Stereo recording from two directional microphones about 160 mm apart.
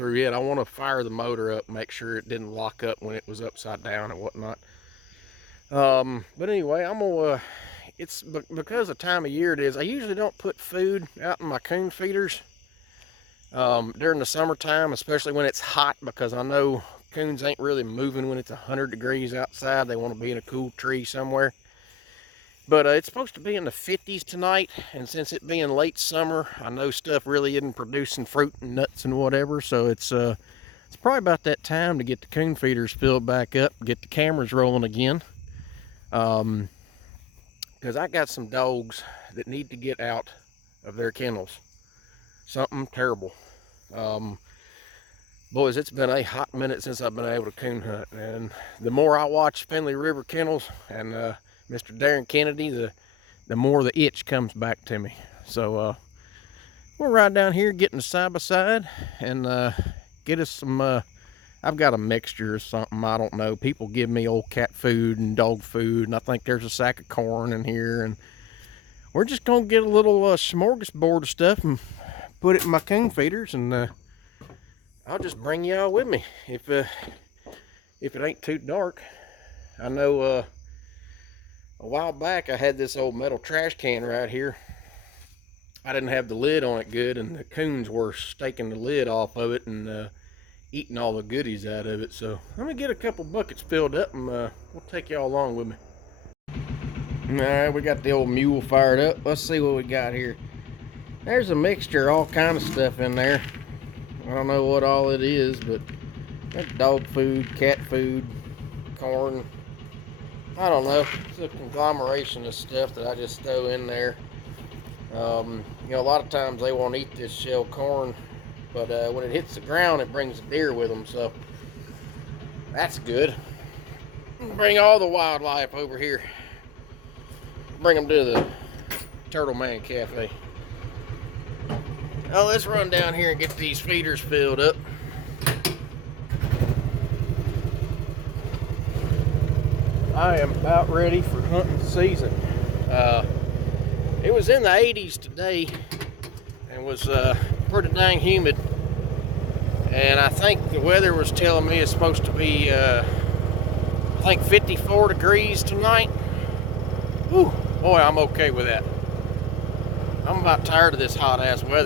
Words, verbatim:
through it. I want to fire the motor up, make sure it didn't lock up when it was upside down and whatnot. Um, but anyway, I'm gonna, uh, it's because of the time of year it is, I usually don't put food out in my coon feeders um, during the summertime, especially when it's hot, because I know coons ain't really moving when it's one hundred degrees outside. They want to be in a cool tree somewhere. But uh, it's supposed to be in the fifties tonight, and since it being late summer, I know stuff really isn't producing fruit and nuts and whatever, so it's uh, it's probably about that time to get the coon feeders filled back up, get the cameras rolling again. Um, because I got some dogs that need to get out of their kennels. Something terrible. Um, boys, it's been a hot minute since I've been able to coon hunt, and the more I watch Finley River Kennels and uh, Mister Darren Kennedy, the the more the itch comes back to me. So uh, we'll ride down here, getting side by side, and uh, get us some. Uh, I've got a mixture or something, I don't know. People give me old cat food and dog food, and I think there's a sack of corn in here, and we're just gonna get a little uh, smorgasbord of stuff and put it in my coon feeders, and uh, I'll just bring y'all with me if uh, if it ain't too dark. I know uh, a while back I had this old metal trash can right here. I didn't have the lid on it good, and the coons were staking the lid off of it and uh, eating all the goodies out of it. So I'm gonna get a couple buckets filled up, and uh, we'll take y'all along with me. All right, we got the old mule fired up. Let's see what we got here. There's a mixture, all kind of stuff in there. I don't know what all it is, but that's dog food, cat food, corn. I don't know. It's a conglomeration of stuff that I just throw in there. Um, you know, a lot of times they won't eat this shell corn, but uh, when it hits the ground, it brings a deer with them, so that's good. Bring all the wildlife over here. Bring them to the Turtle Man Cafe. Now let's run down here and get these feeders filled up. I am about ready for hunting season. Uh, it was in the eighties today and was uh, pretty dang humid. And I think the weather was telling me it's supposed to be, uh, I think fifty-four degrees tonight. Whew, boy, I'm okay with that. I'm about tired of this hot ass weather.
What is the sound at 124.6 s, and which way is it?
Speech, 35° left (ahead or behind).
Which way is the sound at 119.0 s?
10° left (ahead or behind).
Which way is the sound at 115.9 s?
10° left (ahead or behind).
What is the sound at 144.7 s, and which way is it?
Speech, 45° left (ahead or behind).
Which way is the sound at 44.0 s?
40° left (ahead or behind).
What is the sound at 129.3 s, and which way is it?
Speech, 25° left (ahead or behind).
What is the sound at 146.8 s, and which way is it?
Speech, 40° left (ahead or behind).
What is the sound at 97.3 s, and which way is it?
Speech, 10° left (ahead or behind).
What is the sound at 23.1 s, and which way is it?
Speech, 10° left (ahead or behind).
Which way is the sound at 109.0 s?
20° left (ahead or behind).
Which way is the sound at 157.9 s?
50° left (ahead or behind).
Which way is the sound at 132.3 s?
50° left (ahead or behind).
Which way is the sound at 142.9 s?
55° left (ahead or behind).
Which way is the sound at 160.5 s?
40° left (ahead or behind).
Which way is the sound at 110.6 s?
25° left (ahead or behind).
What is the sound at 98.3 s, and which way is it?
Speech, 40° left (ahead or behind).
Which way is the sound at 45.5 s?
25° left (ahead or behind).